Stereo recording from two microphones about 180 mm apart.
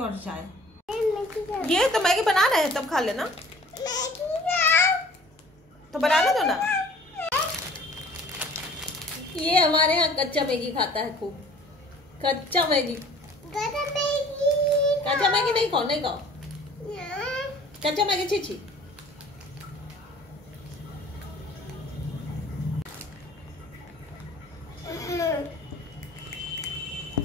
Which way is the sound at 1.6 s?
5° left (ahead or behind).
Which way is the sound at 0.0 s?
10° right (ahead or behind).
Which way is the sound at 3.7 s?
20° left (ahead or behind).